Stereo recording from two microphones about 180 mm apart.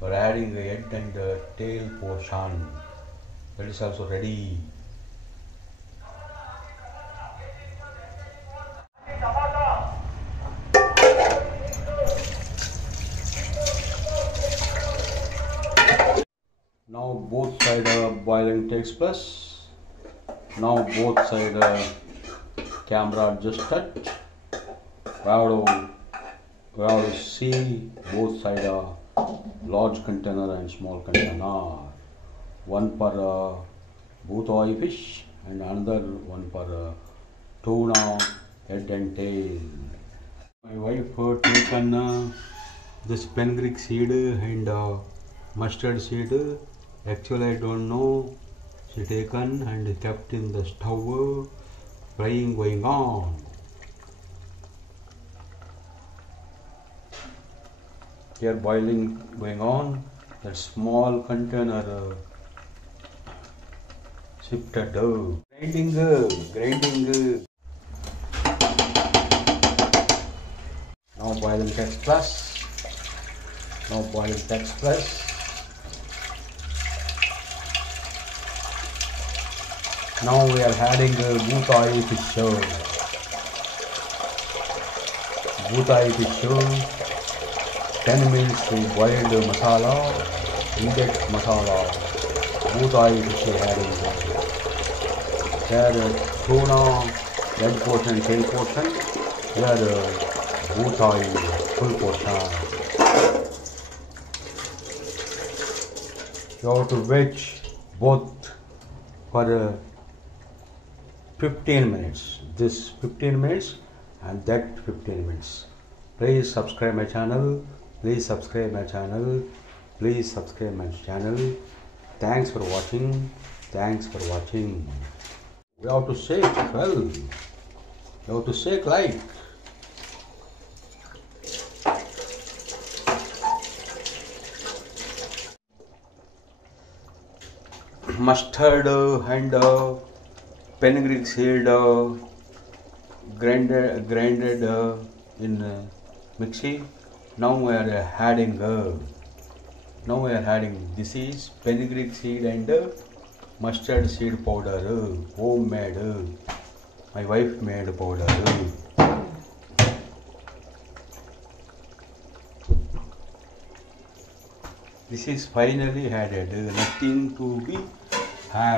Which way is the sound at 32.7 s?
25° left (ahead or behind).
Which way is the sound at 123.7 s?
15° left (ahead or behind).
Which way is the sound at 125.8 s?
20° left (ahead or behind).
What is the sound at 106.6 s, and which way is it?
A man's voice, 15° left (ahead or behind).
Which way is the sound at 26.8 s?
25° left (ahead or behind).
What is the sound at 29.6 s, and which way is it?
Speech, 25° left (ahead or behind).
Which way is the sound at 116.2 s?
15° left (ahead or behind).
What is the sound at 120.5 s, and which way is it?
A man's voice, 15° left (ahead or behind).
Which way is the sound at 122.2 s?
15° left (ahead or behind).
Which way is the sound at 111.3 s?
10° left (ahead or behind).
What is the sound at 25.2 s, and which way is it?
Speech, 25° left (ahead or behind).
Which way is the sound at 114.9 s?
15° left (ahead or behind).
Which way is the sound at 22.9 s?
25° left (ahead or behind).